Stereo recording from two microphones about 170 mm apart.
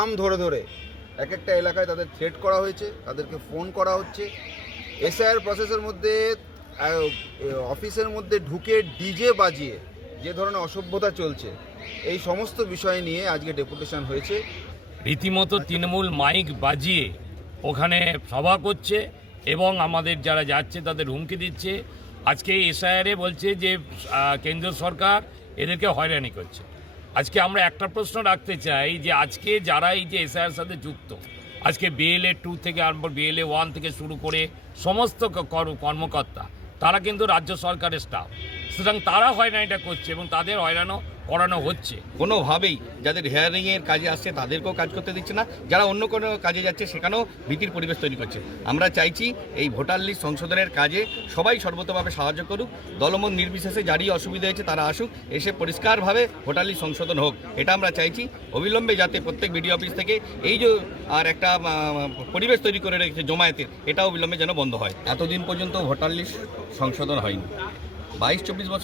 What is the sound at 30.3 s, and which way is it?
Speech, 30° right (ahead or behind).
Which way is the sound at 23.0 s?
30° right (ahead or behind).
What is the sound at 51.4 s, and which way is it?
Speech, 5° right (ahead or behind).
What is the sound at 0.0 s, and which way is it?
Speech, 35° right (ahead or behind).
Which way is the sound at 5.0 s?
30° right (ahead or behind).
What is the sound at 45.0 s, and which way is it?
Speech, 35° right (ahead or behind).